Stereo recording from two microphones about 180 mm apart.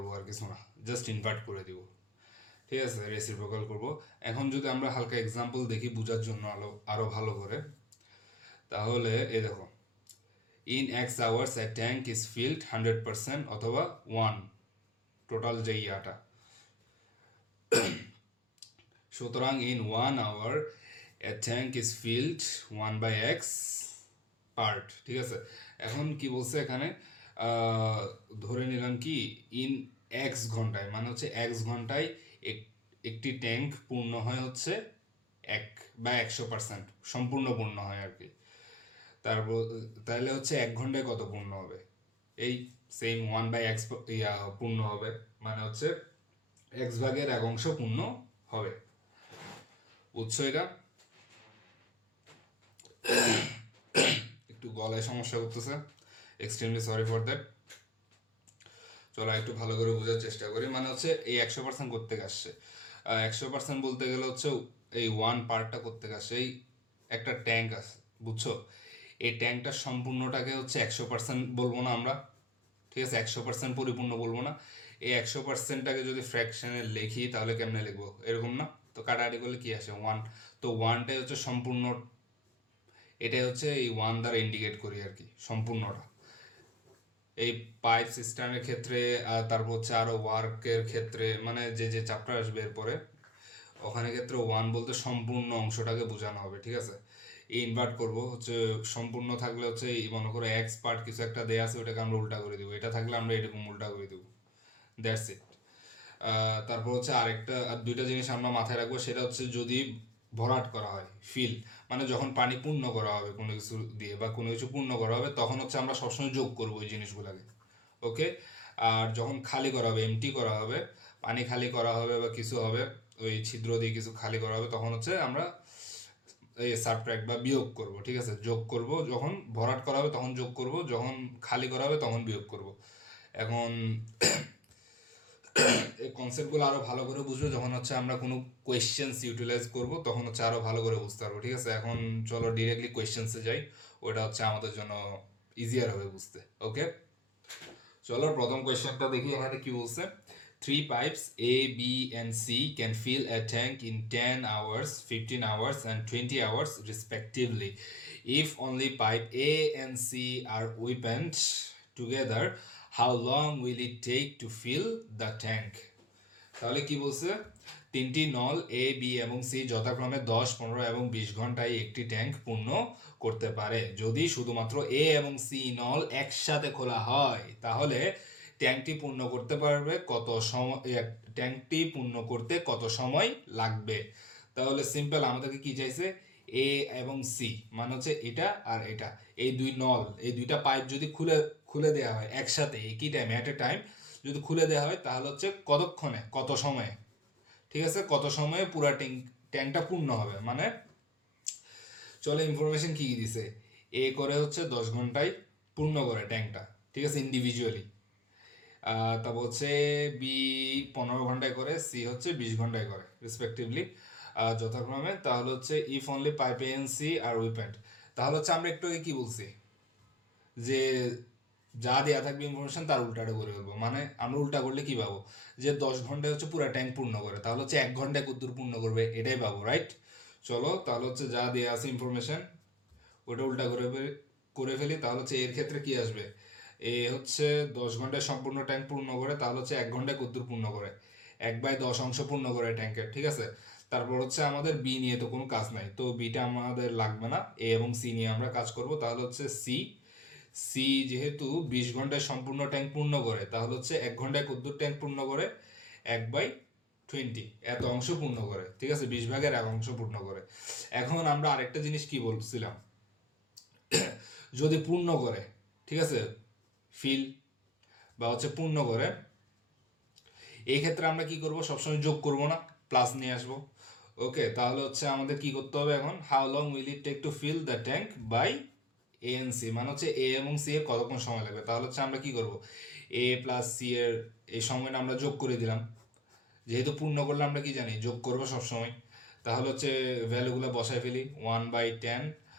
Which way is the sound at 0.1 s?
40° left (ahead or behind).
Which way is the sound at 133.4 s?
50° left (ahead or behind).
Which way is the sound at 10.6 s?
45° left (ahead or behind).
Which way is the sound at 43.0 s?
50° left (ahead or behind).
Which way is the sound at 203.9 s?
40° left (ahead or behind).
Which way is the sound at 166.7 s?
45° left (ahead or behind).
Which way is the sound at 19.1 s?
45° left (ahead or behind).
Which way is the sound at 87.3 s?
45° left (ahead or behind).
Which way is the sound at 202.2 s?
45° left (ahead or behind).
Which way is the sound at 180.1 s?
45° left (ahead or behind).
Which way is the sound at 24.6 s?
45° left (ahead or behind).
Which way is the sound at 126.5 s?
45° left (ahead or behind).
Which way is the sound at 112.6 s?
45° left (ahead or behind).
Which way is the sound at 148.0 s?
45° left (ahead or behind).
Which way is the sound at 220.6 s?
45° left (ahead or behind).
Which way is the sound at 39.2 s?
45° left (ahead or behind).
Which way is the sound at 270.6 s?
45° left (ahead or behind).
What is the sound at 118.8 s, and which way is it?
Speech, 45° left (ahead or behind).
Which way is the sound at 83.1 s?
45° left (ahead or behind).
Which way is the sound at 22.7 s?
45° left (ahead or behind).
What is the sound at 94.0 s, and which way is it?
Speech, 55° left (ahead or behind).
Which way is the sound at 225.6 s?
45° left (ahead or behind).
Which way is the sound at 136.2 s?
50° left (ahead or behind).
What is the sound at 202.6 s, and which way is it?
Speech, 45° left (ahead or behind).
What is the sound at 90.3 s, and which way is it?
Speech, 55° left (ahead or behind).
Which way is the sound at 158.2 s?
50° left (ahead or behind).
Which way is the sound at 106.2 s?
45° left (ahead or behind).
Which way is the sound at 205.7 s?
40° left (ahead or behind).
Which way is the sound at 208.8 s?
40° left (ahead or behind).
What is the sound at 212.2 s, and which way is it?
Speech, 40° left (ahead or behind).